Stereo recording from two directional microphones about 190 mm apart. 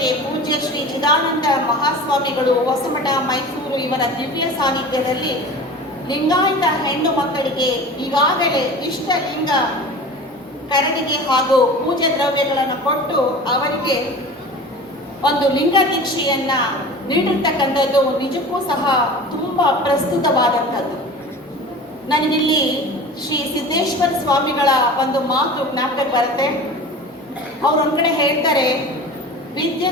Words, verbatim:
ಪೂಜ್ಯ ಶ್ರೀ ಚಿದಾನಂದ ಮಹಾಸ್ವಾಮಿಗಳು ಹೊಸಮಠ ಮೈಸೂರು ಇವರ ದಿವ್ಯ ಸಾನ್ನಿಧ್ಯದಲ್ಲಿ ಲಿಂಗಾಯತ ಹೆಣ್ಣು ಮಕ್ಕಳಿಗೆ ಈಗಾಗಲೇ ಇಷ್ಟ ಲಿಂಗ ಕರಡಿಗೆ ಹಾಗೂ ಪೂಜೆ ದ್ರವ್ಯಗಳನ್ನು ಕೊಟ್ಟು ಅವರಿಗೆ ಒಂದು ಲಿಂಗ ದೀಕ್ಷೆಯನ್ನ ನೀಡಿರ್ತಕ್ಕಂಥದ್ದು ನಿಜಕ್ಕೂ ಸಹ ತುಂಬಾ ಪ್ರಸ್ತುತವಾದಂಥದ್ದು. ನನಗಿಲ್ಲಿ ಶ್ರೀ ಸಿದ್ದೇಶ್ವರ ಸ್ವಾಮಿಗಳ ಒಂದು ಮಾತು ಜ್ಞಾಪಕಕ್ಕೆ ಬರುತ್ತೆ. ಅವ್ರ ಒಂದ್ ಕಡೆ ಹೇಳ್ತಾರೆ, ವಿದ್ಯೆ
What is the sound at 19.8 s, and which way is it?
A woman's voice, 20° left (ahead or behind).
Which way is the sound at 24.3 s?
20° left (ahead or behind).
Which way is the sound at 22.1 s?
20° left (ahead or behind).